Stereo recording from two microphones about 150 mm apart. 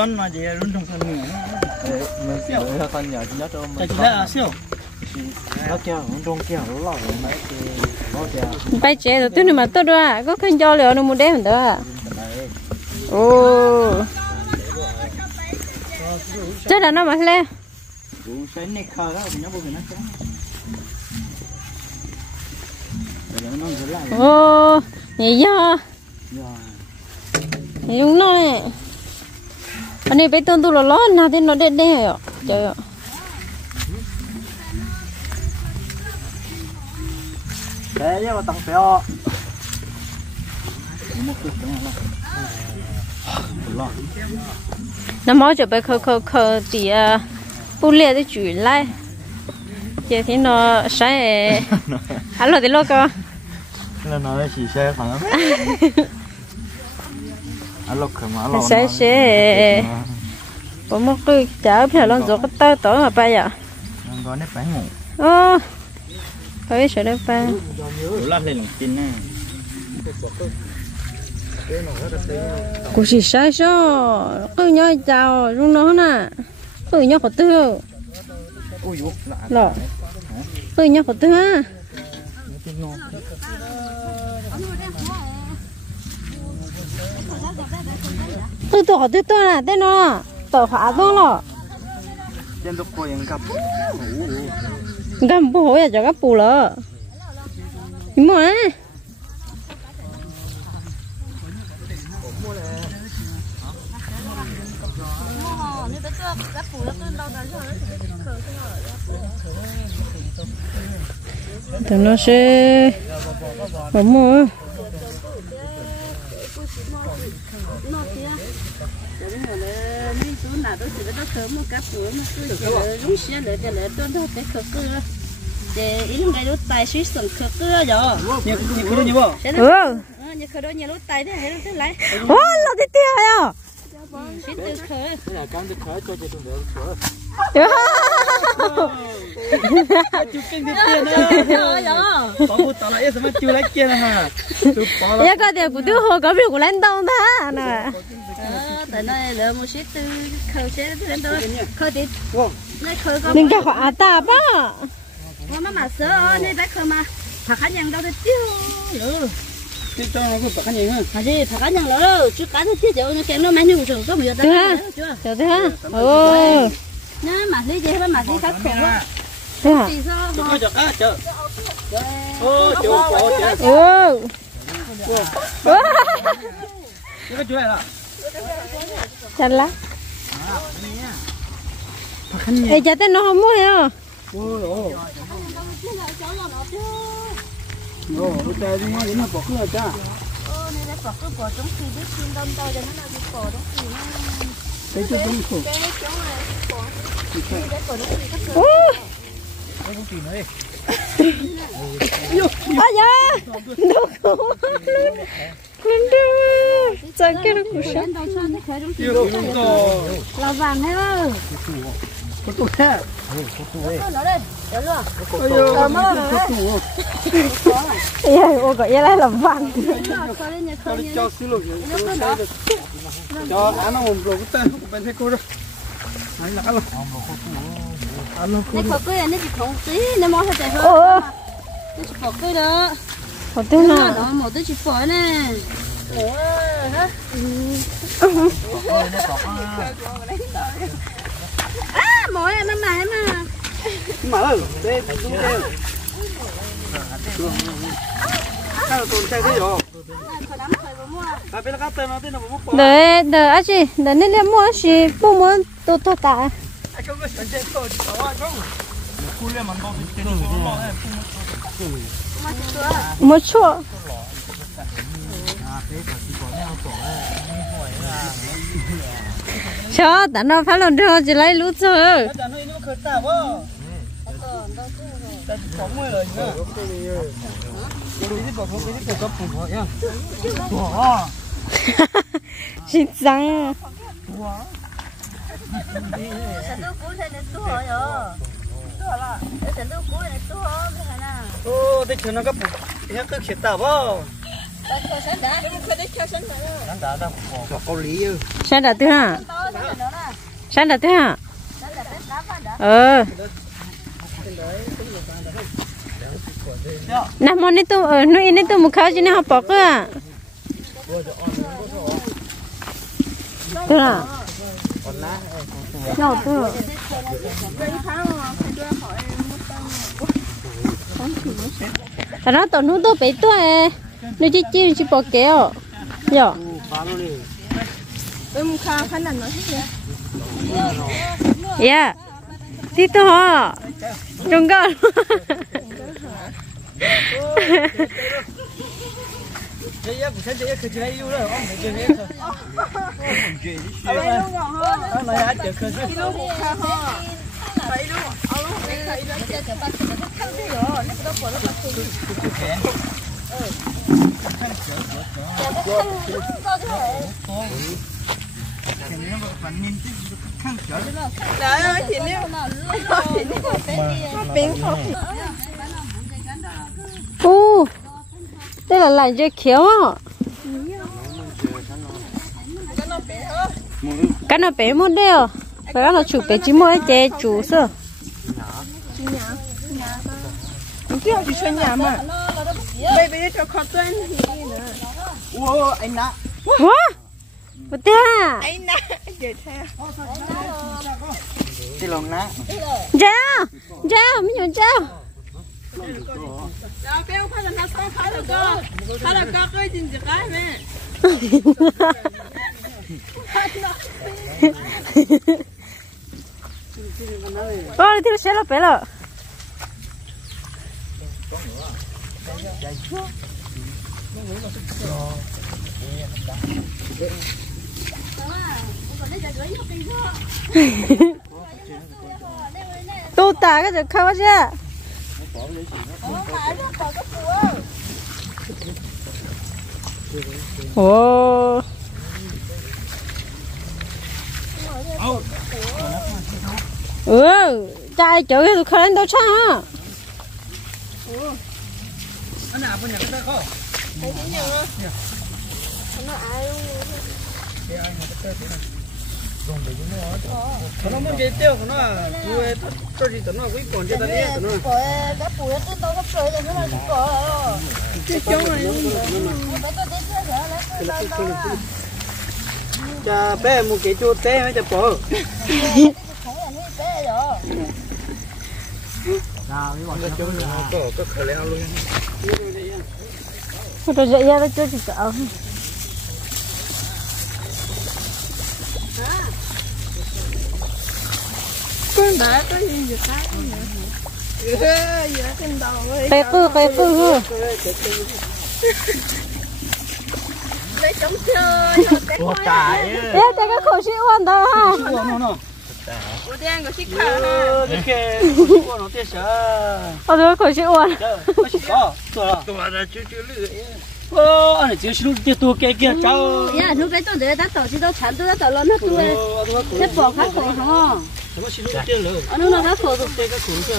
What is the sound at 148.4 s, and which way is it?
Speech, 90° left.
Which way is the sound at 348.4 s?
10° right (ahead or behind).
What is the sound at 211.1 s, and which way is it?
Speech, 30° left (ahead or behind).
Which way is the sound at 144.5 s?
30° left (ahead or behind).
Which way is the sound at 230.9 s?
15° right (ahead or behind).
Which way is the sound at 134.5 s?
90° left.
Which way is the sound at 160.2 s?
65° left (ahead or behind).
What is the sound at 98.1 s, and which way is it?
Speech, 55° right (ahead or behind).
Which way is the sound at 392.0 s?
10° left (ahead or behind).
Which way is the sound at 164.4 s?
55° left (ahead or behind).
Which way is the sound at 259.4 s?
5° right (ahead or behind).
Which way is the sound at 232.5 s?
40° left (ahead or behind).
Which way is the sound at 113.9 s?
80° right.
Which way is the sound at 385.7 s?
10° left (ahead or behind).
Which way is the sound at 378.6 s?
15° right (ahead or behind).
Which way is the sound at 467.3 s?
40° left (ahead or behind).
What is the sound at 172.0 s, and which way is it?
Speech, 30° left (ahead or behind).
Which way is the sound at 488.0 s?
40° left (ahead or behind).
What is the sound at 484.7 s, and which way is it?
Speech, 60° left (ahead or behind).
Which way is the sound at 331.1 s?
Centre (ahead or behind).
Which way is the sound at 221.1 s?
50° left (ahead or behind).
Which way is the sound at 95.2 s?
45° right (ahead or behind).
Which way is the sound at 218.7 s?
Centre (ahead or behind).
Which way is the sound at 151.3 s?
90° left.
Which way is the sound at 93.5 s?
25° right (ahead or behind).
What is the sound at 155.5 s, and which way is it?
Speech, 90° left.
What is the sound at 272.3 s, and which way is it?
Speech, 25° right (ahead or behind).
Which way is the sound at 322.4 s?
20° right (ahead or behind).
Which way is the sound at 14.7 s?
90° right.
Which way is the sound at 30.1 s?
30° left (ahead or behind).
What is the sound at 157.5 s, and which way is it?
Speech, 90° left.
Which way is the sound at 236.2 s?
45° left (ahead or behind).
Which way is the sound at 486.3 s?
20° right (ahead or behind).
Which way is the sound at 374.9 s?
20° left (ahead or behind).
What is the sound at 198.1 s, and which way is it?
Speech, 55° left (ahead or behind).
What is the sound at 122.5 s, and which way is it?
Speech, 90° left.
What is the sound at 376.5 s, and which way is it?
Speech, 20° left (ahead or behind).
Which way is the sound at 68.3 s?
45° right (ahead or behind).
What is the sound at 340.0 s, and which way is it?
Speech, centre (ahead or behind).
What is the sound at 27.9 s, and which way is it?
Speech, 40° left (ahead or behind).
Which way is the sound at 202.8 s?
50° left (ahead or behind).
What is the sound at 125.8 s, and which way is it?
Speech, 45° left (ahead or behind).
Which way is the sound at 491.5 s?
90° right.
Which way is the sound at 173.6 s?
30° right (ahead or behind).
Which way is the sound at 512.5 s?
35° left (ahead or behind).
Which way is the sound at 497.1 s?
Centre (ahead or behind).